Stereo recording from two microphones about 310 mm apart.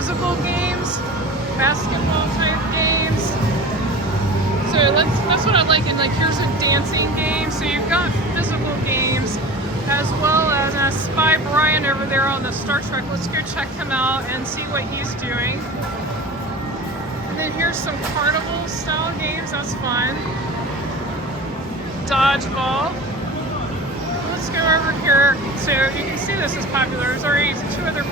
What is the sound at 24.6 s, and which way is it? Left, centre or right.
Speech, centre.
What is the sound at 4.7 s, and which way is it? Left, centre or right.
Speech, centre.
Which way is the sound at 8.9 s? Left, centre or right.
Centre.